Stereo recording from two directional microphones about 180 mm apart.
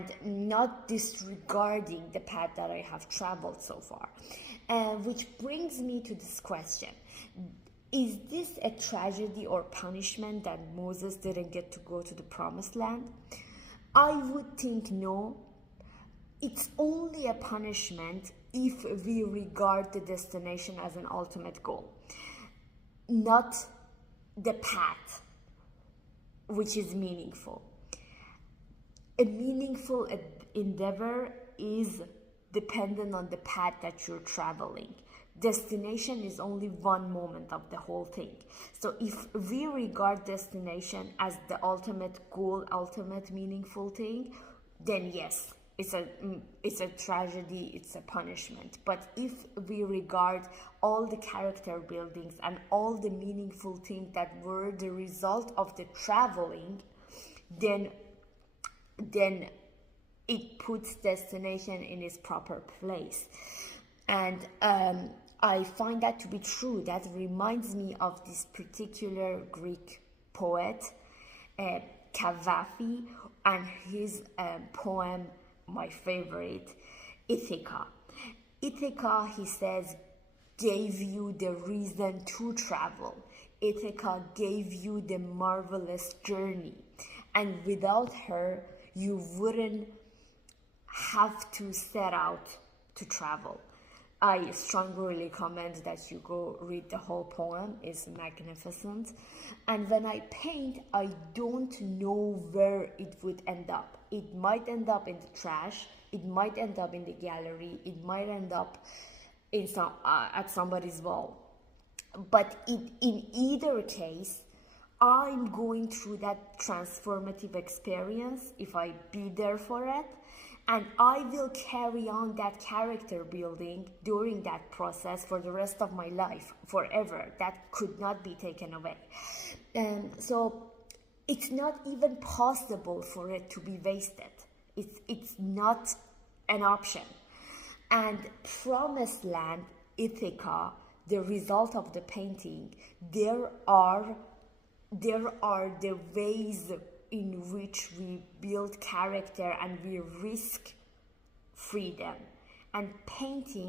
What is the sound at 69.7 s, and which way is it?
A woman's voice, 15° left (ahead or behind).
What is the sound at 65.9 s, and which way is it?
Music, 15° left (ahead or behind).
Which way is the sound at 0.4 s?
20° left (ahead or behind).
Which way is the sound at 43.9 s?
15° left (ahead or behind).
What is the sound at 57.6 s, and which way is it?
A woman's voice, 15° left (ahead or behind).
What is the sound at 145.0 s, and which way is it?
A woman's voice, 15° left (ahead or behind).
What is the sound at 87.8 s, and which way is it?
A woman's voice, 15° left (ahead or behind).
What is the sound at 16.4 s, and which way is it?
A woman's voice, 20° left (ahead or behind).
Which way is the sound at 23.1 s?
20° left (ahead or behind).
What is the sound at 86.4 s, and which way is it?
A woman's voice, 10° left (ahead or behind).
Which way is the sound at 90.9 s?
15° left (ahead or behind).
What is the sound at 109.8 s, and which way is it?
A woman's voice, 10° left (ahead or behind).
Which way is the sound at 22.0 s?
10° left (ahead or behind).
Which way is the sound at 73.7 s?
15° left (ahead or behind).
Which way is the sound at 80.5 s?
15° left (ahead or behind).